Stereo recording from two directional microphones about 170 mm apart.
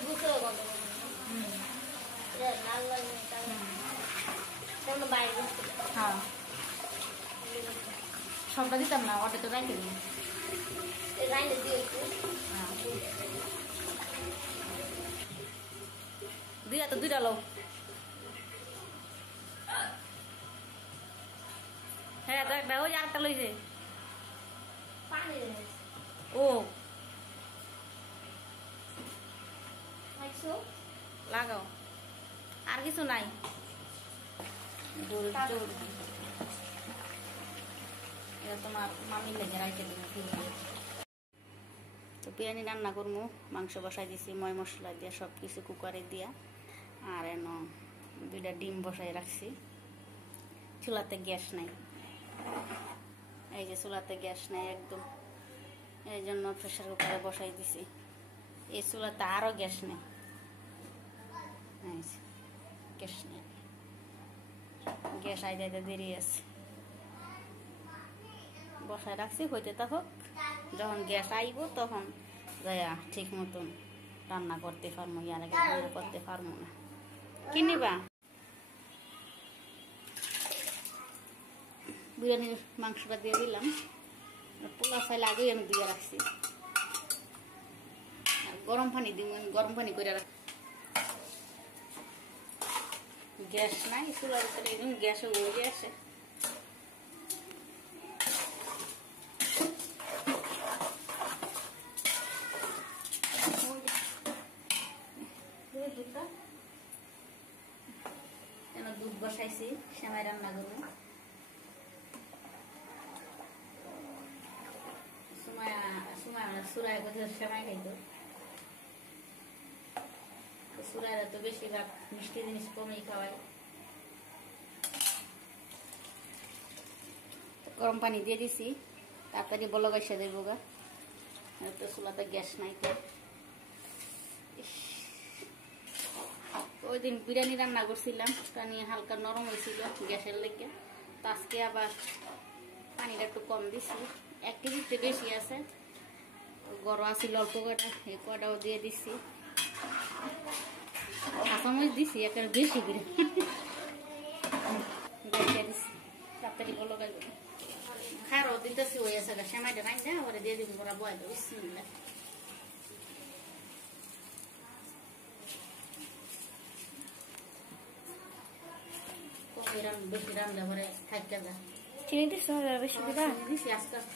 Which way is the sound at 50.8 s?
15° right (ahead or behind).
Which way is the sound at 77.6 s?
5° right (ahead or behind).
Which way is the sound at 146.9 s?
65° right (ahead or behind).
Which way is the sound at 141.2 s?
60° right (ahead or behind).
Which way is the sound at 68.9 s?
10° right (ahead or behind).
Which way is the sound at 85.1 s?
50° right (ahead or behind).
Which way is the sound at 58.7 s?
5° right (ahead or behind).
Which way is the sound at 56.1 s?
Centre (ahead or behind).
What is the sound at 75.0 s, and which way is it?
A woman's voice, 5° right (ahead or behind).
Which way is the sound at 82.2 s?
45° right (ahead or behind).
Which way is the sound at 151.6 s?
60° right (ahead or behind).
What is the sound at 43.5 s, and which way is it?
Speech, centre (ahead or behind).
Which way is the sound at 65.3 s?
Centre (ahead or behind).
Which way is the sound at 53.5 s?
5° right (ahead or behind).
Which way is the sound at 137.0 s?
70° right (ahead or behind).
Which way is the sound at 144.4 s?
65° right (ahead or behind).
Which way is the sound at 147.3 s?
55° right (ahead or behind).